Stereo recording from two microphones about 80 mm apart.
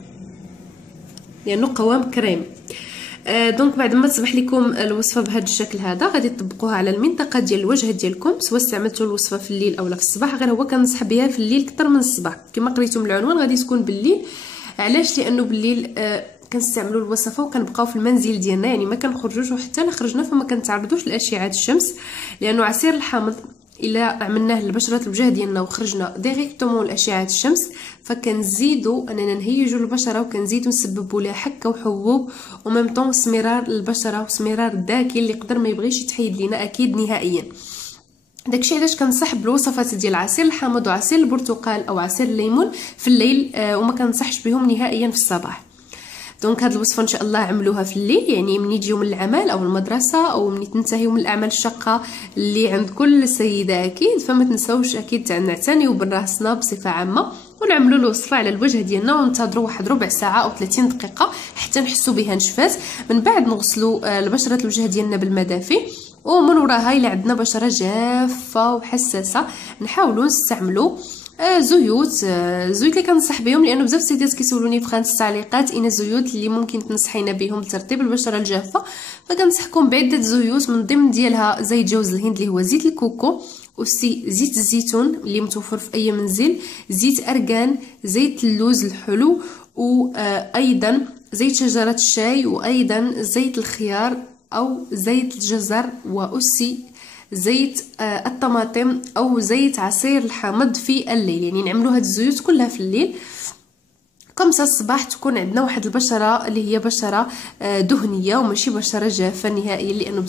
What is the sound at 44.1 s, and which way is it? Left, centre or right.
A woman's voice, left.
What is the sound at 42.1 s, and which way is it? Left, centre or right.
Speech, left.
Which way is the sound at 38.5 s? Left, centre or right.
Left.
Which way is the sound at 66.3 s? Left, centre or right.
Centre.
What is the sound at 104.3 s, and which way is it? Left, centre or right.
A woman's voice, left.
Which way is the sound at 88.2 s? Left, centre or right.
Left.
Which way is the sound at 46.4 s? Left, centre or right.
Left.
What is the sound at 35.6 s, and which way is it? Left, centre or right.
Speech, left.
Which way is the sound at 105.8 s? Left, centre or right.
Left.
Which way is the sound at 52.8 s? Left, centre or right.
Centre.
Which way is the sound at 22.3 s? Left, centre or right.
Left.